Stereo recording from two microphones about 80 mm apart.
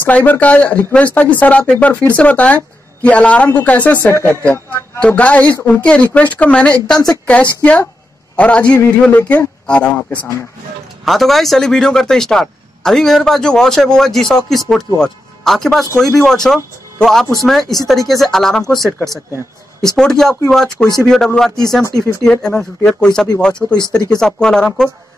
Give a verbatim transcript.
Subscriber का request था कि सर आप एक बार फिर से बताएं कि अलार्म को कैसे सेट करते हैं। तो गाइस उनके रिक्वेस्ट को मैंने एकदम से कैच किया और आज ये वीडियो लेके आ रहा हूँ आपके सामने। हाँ तो गाइस चलिए वीडियो करते हैं स्टार्ट। अभी मेरे पास जो वॉच है वो है जी शॉक की स्पोर्ट की वॉच। आपके पास कोई भी वॉच हो तो आप उसमें इसी तरीके से अलार्म को सेट कर सकते हैं। स्पोर्ट की आपकी वॉच कोई सी भी हो, डब्ल्यू आर तीस M, T fifty eight, M M fifty eight, कोई सा भी वॉच हो तो इस तरीके से आपको अलार्म को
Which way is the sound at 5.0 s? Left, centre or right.
Centre.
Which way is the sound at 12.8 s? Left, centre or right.
Centre.